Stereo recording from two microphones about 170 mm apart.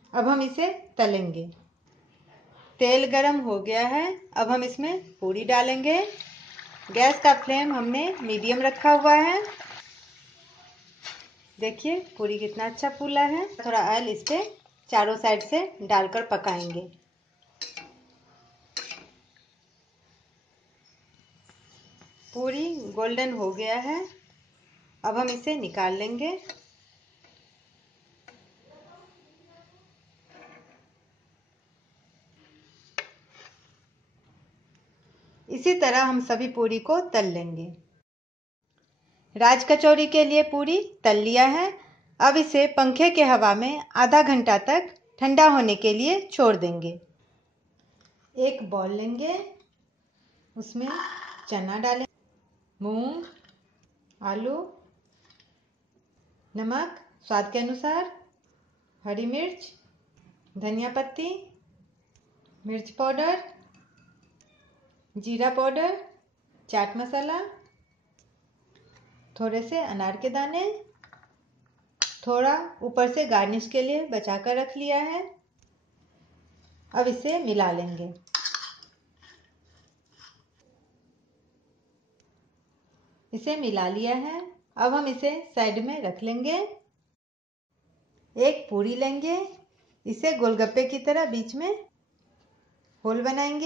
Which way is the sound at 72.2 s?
35° right (ahead or behind).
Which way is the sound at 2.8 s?
5° left (ahead or behind).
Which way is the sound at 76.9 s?
35° right (ahead or behind).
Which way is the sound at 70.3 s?
35° right (ahead or behind).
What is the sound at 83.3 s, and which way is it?
A woman's voice, 35° right (ahead or behind).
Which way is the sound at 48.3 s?
40° right (ahead or behind).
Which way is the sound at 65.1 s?
35° right (ahead or behind).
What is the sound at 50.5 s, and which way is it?
A woman's voice, 35° right (ahead or behind).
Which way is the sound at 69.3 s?
30° right (ahead or behind).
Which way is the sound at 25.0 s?
Centre (ahead or behind).